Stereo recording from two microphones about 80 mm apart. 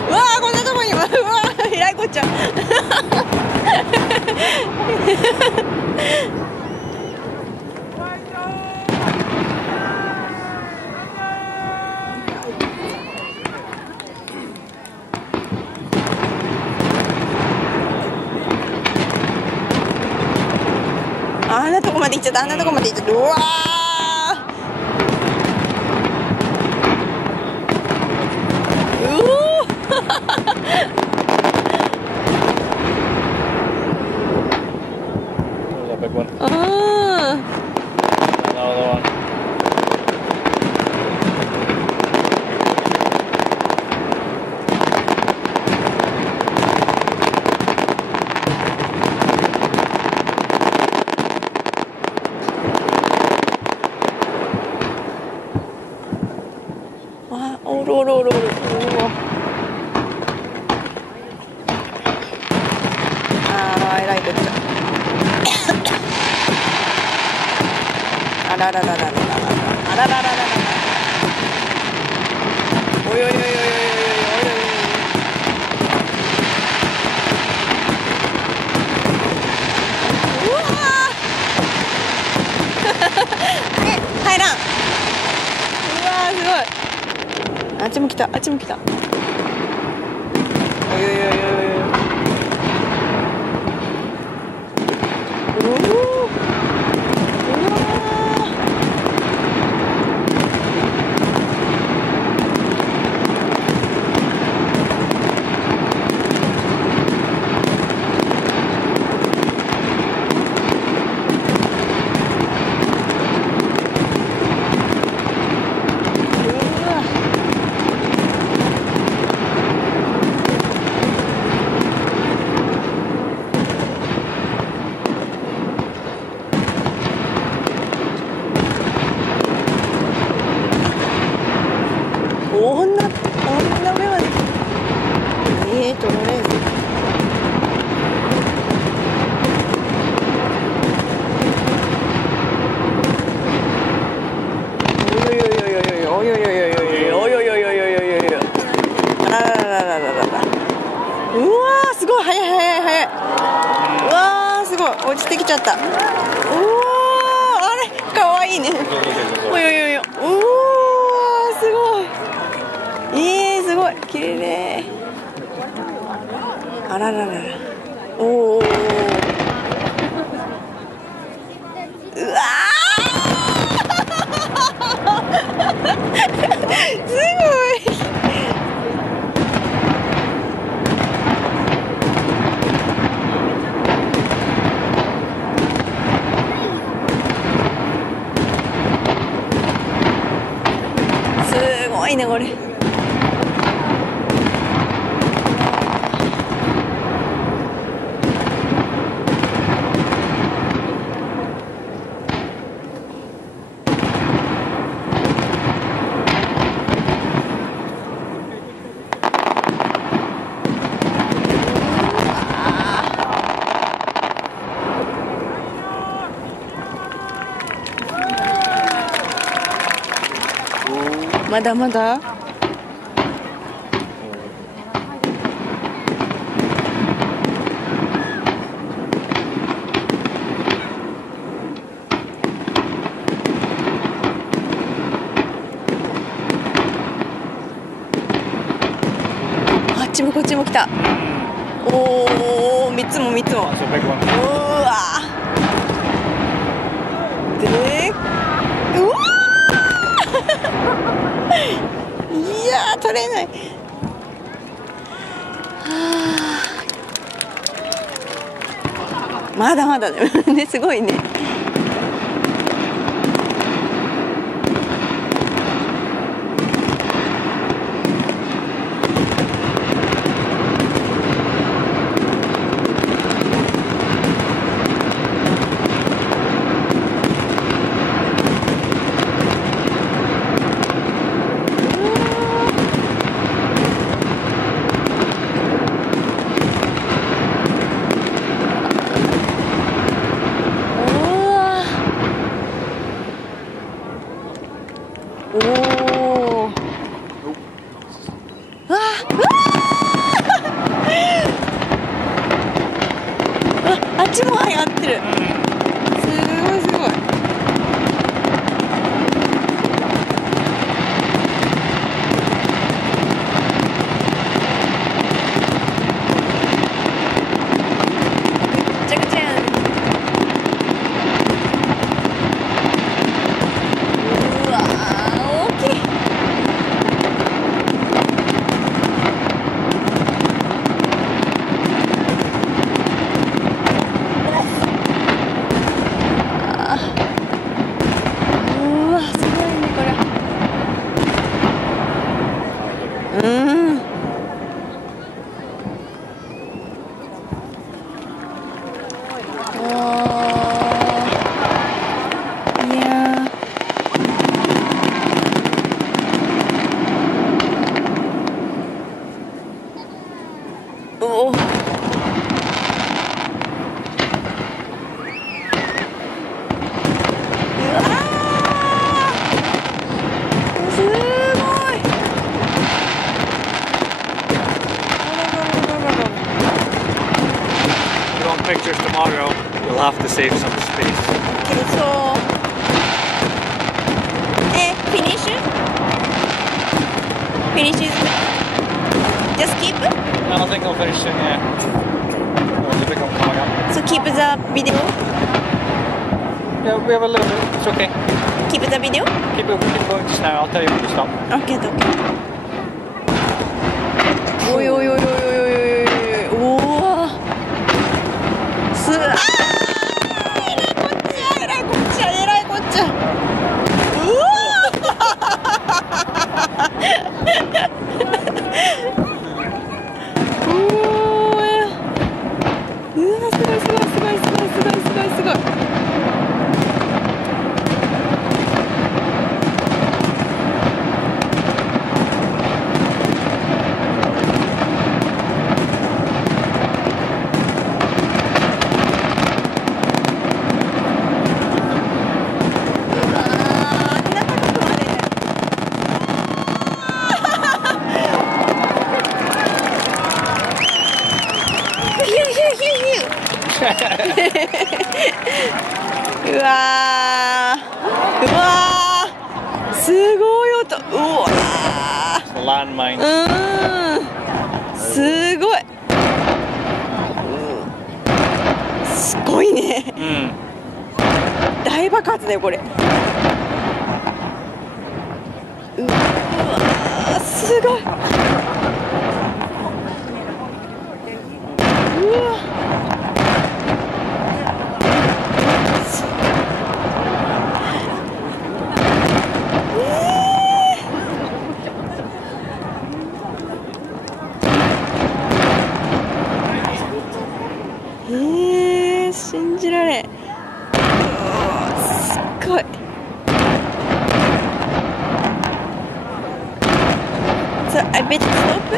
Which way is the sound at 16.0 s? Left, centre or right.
Left.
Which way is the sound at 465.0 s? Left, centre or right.
Centre.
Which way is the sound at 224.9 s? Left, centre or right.
Centre.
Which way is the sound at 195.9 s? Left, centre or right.
Centre.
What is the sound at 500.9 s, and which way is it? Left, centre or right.
Fireworks, centre.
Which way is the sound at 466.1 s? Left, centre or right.
Left.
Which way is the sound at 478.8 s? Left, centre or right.
Centre.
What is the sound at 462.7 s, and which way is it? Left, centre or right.
Speech, centre.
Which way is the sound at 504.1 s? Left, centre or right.
Centre.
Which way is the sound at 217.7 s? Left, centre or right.
Left.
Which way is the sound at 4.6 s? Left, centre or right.
Left.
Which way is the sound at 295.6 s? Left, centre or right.
Centre.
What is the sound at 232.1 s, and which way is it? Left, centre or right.
Fireworks, centre.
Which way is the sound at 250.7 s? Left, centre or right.
Left.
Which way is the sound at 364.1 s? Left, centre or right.
Centre.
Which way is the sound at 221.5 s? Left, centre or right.
Centre.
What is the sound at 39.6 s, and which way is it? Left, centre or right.
Fireworks, centre.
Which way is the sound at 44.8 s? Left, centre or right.
Centre.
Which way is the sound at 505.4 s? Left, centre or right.
Right.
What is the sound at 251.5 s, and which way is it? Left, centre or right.
Vehicle, centre.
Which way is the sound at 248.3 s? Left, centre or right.
Left.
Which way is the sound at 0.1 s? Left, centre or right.
Centre.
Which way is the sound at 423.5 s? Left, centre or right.
Centre.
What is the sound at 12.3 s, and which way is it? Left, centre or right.
Chop, centre.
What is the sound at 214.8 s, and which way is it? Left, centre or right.
Vehicle, left.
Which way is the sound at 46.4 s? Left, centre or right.
Centre.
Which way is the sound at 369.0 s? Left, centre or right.
Centre.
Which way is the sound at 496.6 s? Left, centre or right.
Right.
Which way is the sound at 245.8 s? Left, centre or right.
Left.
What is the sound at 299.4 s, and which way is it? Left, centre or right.
Music, centre.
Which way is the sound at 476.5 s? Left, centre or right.
Centre.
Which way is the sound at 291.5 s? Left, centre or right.
Centre.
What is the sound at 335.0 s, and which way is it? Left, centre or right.
Fireworks, centre.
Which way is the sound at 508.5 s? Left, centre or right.
Left.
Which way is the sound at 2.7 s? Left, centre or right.
Centre.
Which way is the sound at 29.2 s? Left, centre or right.
Centre.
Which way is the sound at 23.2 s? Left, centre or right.
Centre.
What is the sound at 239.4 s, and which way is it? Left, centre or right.
Vehicle, centre.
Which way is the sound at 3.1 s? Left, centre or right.
Centre.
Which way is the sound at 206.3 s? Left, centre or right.
Centre.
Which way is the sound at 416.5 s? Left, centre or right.
Centre.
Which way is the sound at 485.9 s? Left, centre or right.
Centre.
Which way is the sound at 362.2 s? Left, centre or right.
Centre.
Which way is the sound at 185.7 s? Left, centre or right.
Left.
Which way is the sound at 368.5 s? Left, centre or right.
Centre.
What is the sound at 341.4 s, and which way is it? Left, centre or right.
Fireworks, centre.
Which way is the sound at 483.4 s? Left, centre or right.
Left.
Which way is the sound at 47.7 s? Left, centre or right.
Centre.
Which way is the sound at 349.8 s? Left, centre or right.
Left.